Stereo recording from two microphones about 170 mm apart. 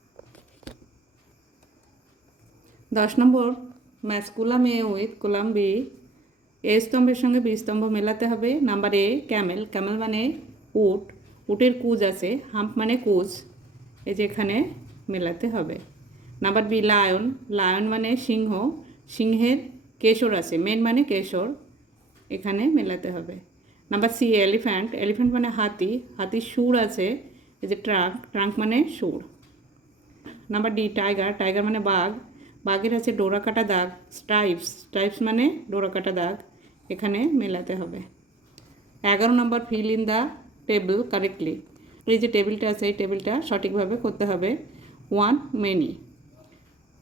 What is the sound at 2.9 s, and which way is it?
Speech, 50° right (ahead or behind).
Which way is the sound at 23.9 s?
45° right (ahead or behind).